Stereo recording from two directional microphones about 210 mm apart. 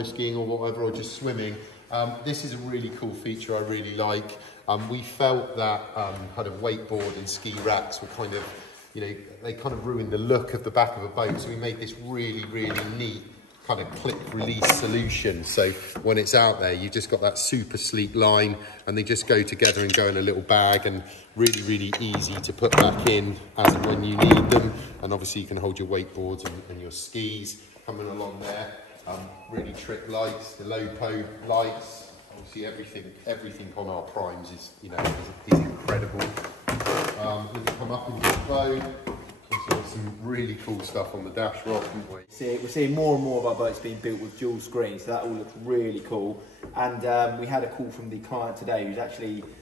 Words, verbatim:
skiing or whatever, or just swimming. Um, this is a really cool feature I really like. Um, we felt that um, kind of wakeboard and ski racks were kind of, you know, they kind of ruined the look of the back of a boat. So we made this really, really neat kind of click release solution. So when it's out there, you've just got that super sleek line and they just go together and go in a little bag, and really, really easy to put back in as and when you need them. And obviously you can hold your wakeboards and, and your skis coming along there. Um, really trick lights, the LoPo lights, obviously everything everything on our primes is, you know, is, is incredible. Um, then we come up into the boat. Got some really cool stuff on the dash rod, haven't we? See, we're seeing more and more of our boats being built with dual screens, so that all looks really cool. And um, we had a call from the client today who's actually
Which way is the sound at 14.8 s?
35° left (ahead or behind).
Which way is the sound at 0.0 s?
25° left (ahead or behind).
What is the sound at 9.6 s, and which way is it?
A man's voice, 20° left (ahead or behind).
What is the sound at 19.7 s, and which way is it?
Speech, 35° left (ahead or behind).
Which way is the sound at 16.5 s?
50° left (ahead or behind).